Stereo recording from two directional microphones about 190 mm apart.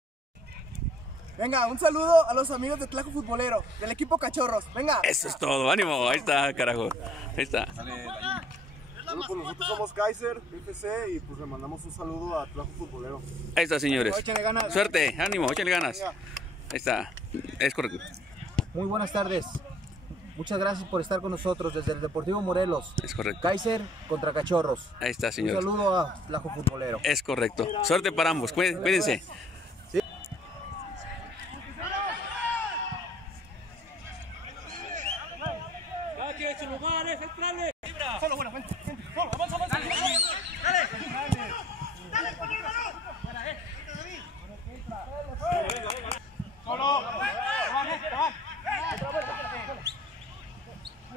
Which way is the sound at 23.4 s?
25° right (ahead or behind).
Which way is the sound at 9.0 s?
30° right (ahead or behind).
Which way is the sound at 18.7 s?
25° right (ahead or behind).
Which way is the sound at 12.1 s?
5° left (ahead or behind).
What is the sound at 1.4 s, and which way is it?
A man's voice, 25° right (ahead or behind).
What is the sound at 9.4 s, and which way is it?
A man's voice, 30° right (ahead or behind).